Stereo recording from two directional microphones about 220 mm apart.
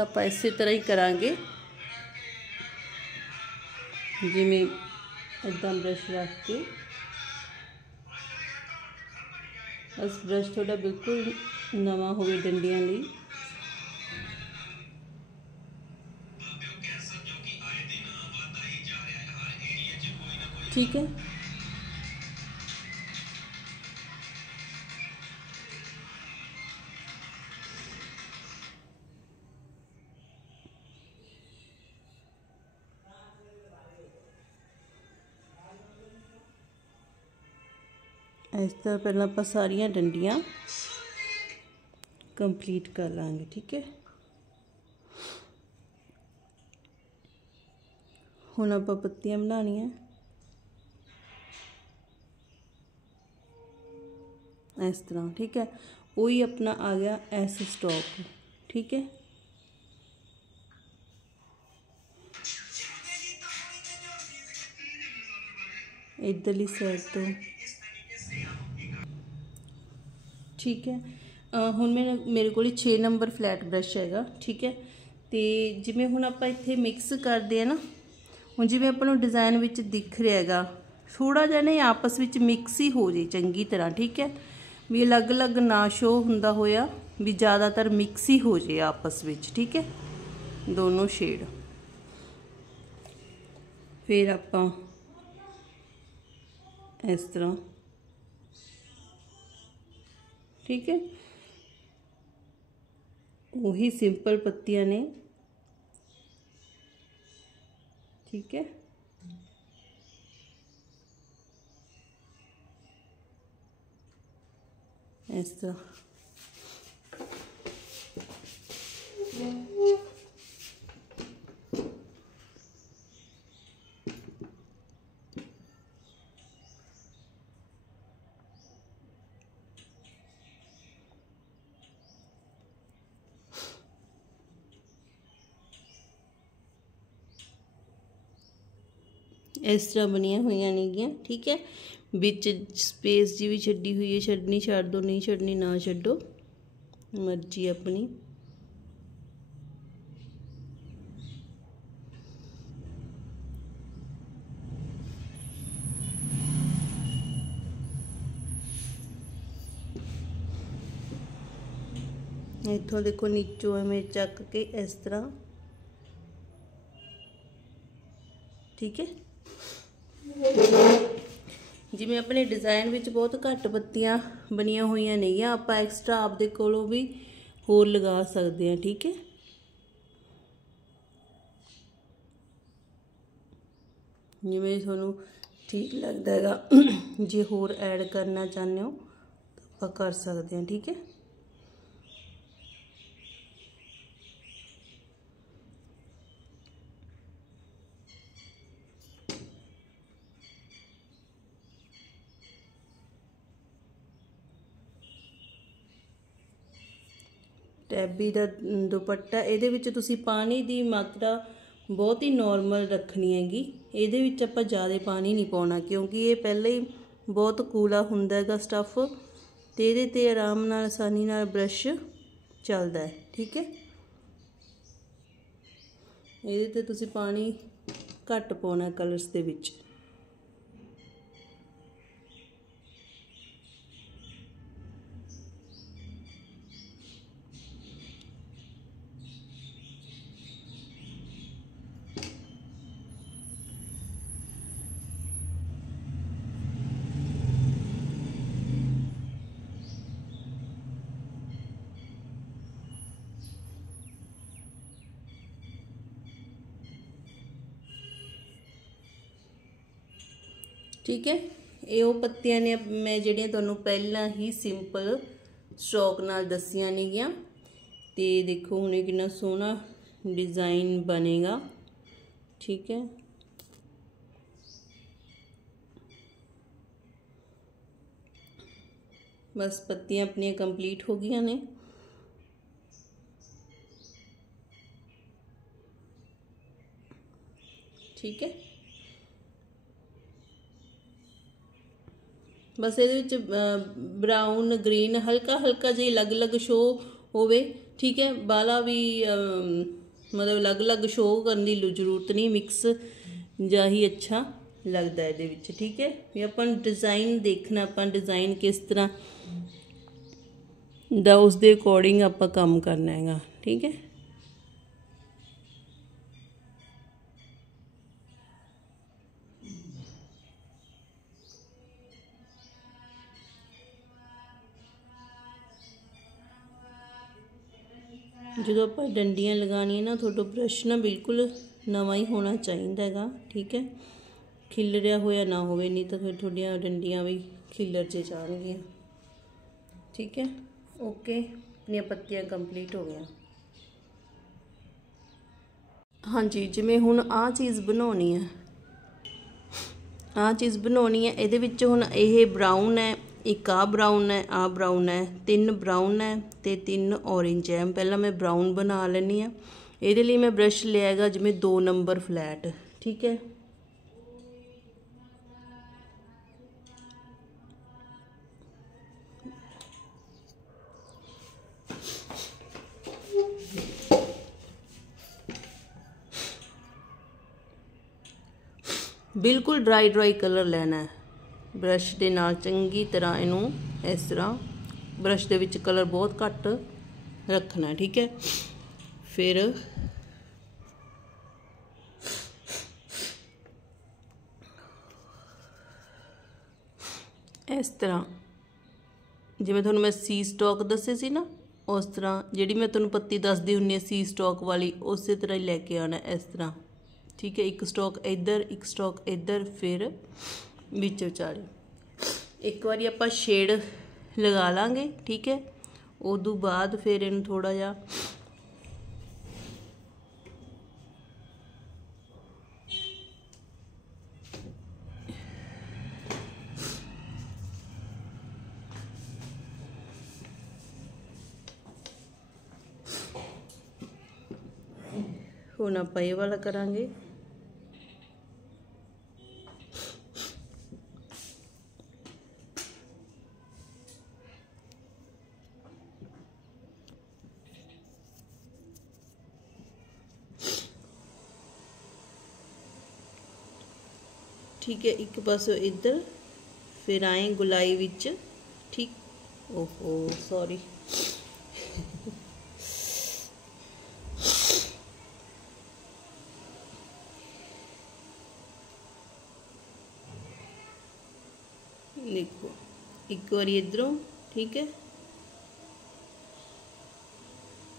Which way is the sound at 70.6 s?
30° right (ahead or behind).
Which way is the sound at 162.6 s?
15° left (ahead or behind).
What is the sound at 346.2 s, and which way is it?
A woman's voice, centre (ahead or behind).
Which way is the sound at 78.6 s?
15° right (ahead or behind).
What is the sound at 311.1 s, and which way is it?
Speech, 30° right (ahead or behind).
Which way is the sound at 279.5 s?
25° right (ahead or behind).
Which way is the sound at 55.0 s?
10° right (ahead or behind).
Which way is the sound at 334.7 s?
25° right (ahead or behind).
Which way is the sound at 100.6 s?
35° right (ahead or behind).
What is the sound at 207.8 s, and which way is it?
Speech, 15° right (ahead or behind).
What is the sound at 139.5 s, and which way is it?
A woman's voice, 35° left (ahead or behind).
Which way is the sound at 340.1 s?
25° right (ahead or behind).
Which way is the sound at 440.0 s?
20° left (ahead or behind).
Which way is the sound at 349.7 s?
10° left (ahead or behind).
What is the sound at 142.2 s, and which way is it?
Speech, 35° left (ahead or behind).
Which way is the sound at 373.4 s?
45° left (ahead or behind).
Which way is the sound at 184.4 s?
20° right (ahead or behind).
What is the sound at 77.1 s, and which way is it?
A woman's voice, 10° right (ahead or behind).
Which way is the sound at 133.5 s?
15° left (ahead or behind).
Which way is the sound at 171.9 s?
5° right (ahead or behind).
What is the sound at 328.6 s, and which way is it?
Speech, 25° right (ahead or behind).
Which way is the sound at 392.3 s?
15° right (ahead or behind).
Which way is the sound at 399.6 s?
Centre (ahead or behind).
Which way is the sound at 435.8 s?
Centre (ahead or behind).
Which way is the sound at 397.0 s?
5° right (ahead or behind).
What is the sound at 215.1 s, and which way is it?
Speech, 20° right (ahead or behind).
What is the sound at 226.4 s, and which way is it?
Speech, 20° right (ahead or behind).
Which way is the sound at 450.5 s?
20° left (ahead or behind).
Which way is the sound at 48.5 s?
15° right (ahead or behind).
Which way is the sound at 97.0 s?
45° right (ahead or behind).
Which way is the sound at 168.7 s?
10° left (ahead or behind).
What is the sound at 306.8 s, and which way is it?
A woman's voice, 35° right (ahead or behind).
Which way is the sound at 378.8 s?
Centre (ahead or behind).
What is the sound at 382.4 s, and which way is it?
A woman's voice, 10° left (ahead or behind).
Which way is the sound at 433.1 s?
15° right (ahead or behind).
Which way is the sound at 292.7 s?
20° right (ahead or behind).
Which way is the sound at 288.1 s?
20° right (ahead or behind).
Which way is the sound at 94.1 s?
45° right (ahead or behind).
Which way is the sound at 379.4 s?
10° left (ahead or behind).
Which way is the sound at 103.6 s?
40° right (ahead or behind).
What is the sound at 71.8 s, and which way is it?
A woman's voice, 30° right (ahead or behind).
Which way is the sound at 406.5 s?
Centre (ahead or behind).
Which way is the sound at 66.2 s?
25° right (ahead or behind).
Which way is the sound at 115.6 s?
15° right (ahead or behind).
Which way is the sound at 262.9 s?
30° right (ahead or behind).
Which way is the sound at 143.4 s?
40° left (ahead or behind).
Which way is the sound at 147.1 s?
25° left (ahead or behind).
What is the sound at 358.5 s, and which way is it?
Speech, centre (ahead or behind).